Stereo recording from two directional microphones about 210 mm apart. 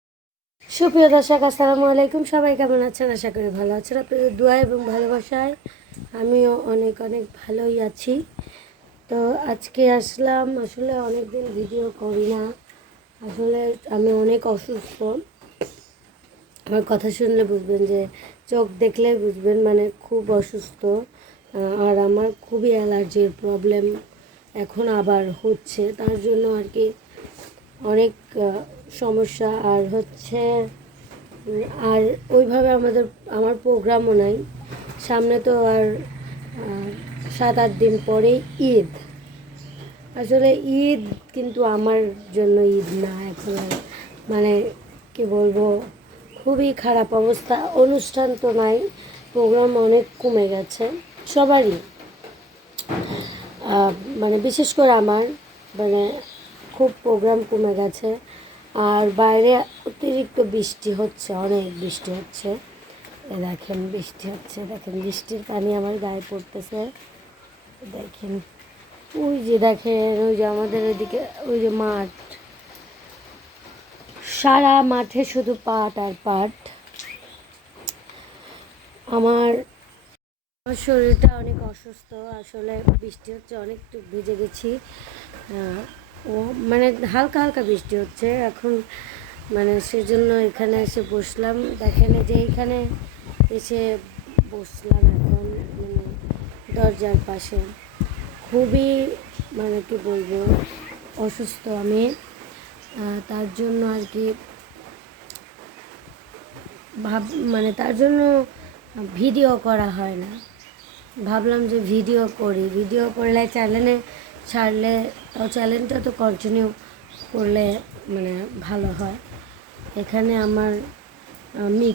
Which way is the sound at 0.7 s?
20° right (ahead or behind).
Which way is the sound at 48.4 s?
15° right (ahead or behind).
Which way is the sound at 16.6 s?
30° right (ahead or behind).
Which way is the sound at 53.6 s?
20° right (ahead or behind).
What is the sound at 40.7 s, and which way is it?
Speech, 25° right (ahead or behind).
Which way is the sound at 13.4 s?
35° right (ahead or behind).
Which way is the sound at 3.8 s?
55° right (ahead or behind).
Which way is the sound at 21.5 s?
35° right (ahead or behind).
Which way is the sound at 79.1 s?
25° right (ahead or behind).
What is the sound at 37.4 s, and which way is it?
A woman's voice, 30° right (ahead or behind).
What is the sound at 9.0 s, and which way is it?
Speech, 35° right (ahead or behind).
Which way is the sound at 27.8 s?
30° right (ahead or behind).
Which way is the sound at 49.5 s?
25° right (ahead or behind).